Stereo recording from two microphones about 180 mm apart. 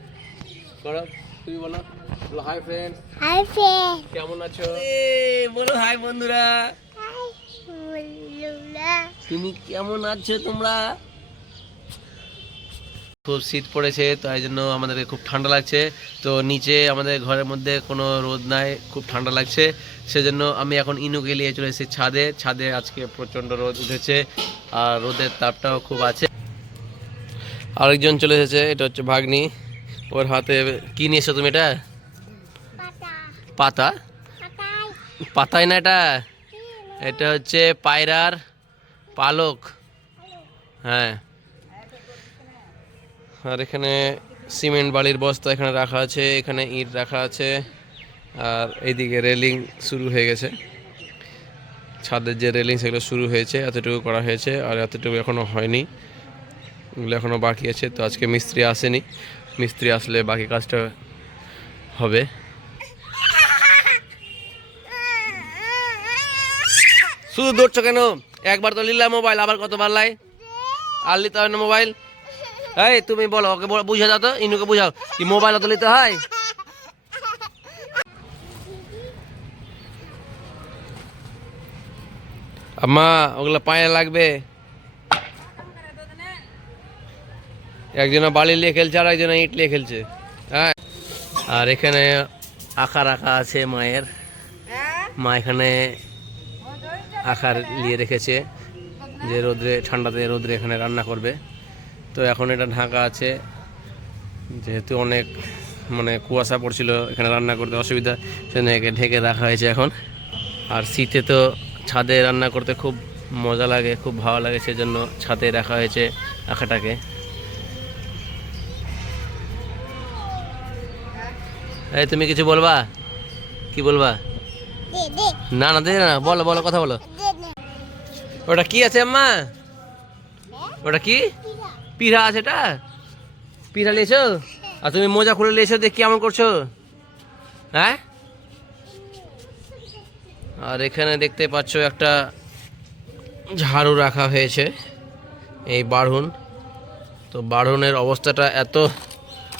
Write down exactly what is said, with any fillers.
করো তুমি বলো বলো হাই ফ্রেন্ডস হাই ফ্রেন্ড কেমন আছো এ বলো হাই বন্ধুরা হাই বন্ধুরা তুমি কেমন আছো তোমরা খুব শীত পড়েছে তাই জন্য আমাদেরকে খুব ঠান্ডা লাগছে তো নিচে আমাদের ঘরের মধ্যে কোনো রোদ নাই খুব ঠান্ডা লাগছে সেজন্য আমি এখন ইনুকে নিয়ে চলে এসেছি ছাদে ছাদে আজকে প্রচণ্ড রোদ উঠেছে আর রোদের তাপটাও খুব আছে আরেকজন চলে এসেছে এটা হচ্ছে ভাগ্নি ওর হাতে কি নিয়ে এসছো তুমি এটা পাতা পাতাই না এটা এটা হচ্ছে পায়রার পালক হ্যাঁ আর এখানে সিমেন্ট বালির বস্তা এখানে রাখা আছে এখানে ইট রাখা আছে আর এইদিকে রেলিং শুরু হয়ে গেছে ছাদের যে রেলিং সেগুলো শুরু হয়েছে এতটুকু করা হয়েছে আর এতটুকু এখনও হয়নি এগুলো এখনও বাকি আছে তো আজকে মিস্ত্রি আসেনি মিস্ত্রি আসলে বাকি কাজটা হবে শুধু দৌড়ছো কেন একবার তো নিলাম মোবাইল আবার কতবার লাই আর নিতে হবে না মোবাইল এই তুমি বলো ওকে বুঝা দাও তো ইনুকে বুঝাও কি মোবাইল তো নিতে হয় আম্মা ওগুলো পায়ে লাগবে একজন বালি নিয়ে খেলছে আর একজন ইট নিয়ে খেলছে হ্যাঁ আর এখানে আখা রাখা আছে মায়ের মা এখানে আখার নিয়ে রেখেছে যে রোদ্রে ঠান্ডাতে রোদ্রে এখানে রান্না করবে তো এখন এটা ঢাকা আছে যেহেতু অনেক মানে কুয়াশা পড়ছিল এখানে রান্না করতে অসুবিধা সেজন্য একে ঢেকে রাখা হয়েছে এখন আর শীতে তো ছাদে রান্না করতে খুব মজা লাগে খুব ভালো লাগে সেজন্য ছাদে রাখা হয়েছে আখাটাকে এই তুমি কিছু বলবা কি বলবা না না দে না বলো বলো কথা বলো ওটা কি আছে আম্মা ওটা কি পিঠা আছে এটা পিঠা নিয়েছো আর তুমি মোজা খুলে নিয়েছো দেখ কেমন করছো হ্যাঁ আর এখানে দেখতে পাচ্ছ একটা ঝাড়ু রাখা হয়েছে এই বাড়ুন তো বাড়ুনের অবস্থাটা এত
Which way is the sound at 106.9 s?
15° right (ahead or behind).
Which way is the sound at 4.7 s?
60° left (ahead or behind).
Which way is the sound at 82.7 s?
Centre (ahead or behind).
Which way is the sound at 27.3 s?
Centre (ahead or behind).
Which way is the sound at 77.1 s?
20° left (ahead or behind).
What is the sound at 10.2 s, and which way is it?
Speech, 35° left (ahead or behind).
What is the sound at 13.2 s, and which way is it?
Speech, centre (ahead or behind).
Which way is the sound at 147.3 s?
5° right (ahead or behind).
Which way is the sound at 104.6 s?
20° right (ahead or behind).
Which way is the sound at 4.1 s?
Centre (ahead or behind).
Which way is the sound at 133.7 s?
20° left (ahead or behind).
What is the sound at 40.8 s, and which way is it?
Speech, 5° left (ahead or behind).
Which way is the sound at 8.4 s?
20° left (ahead or behind).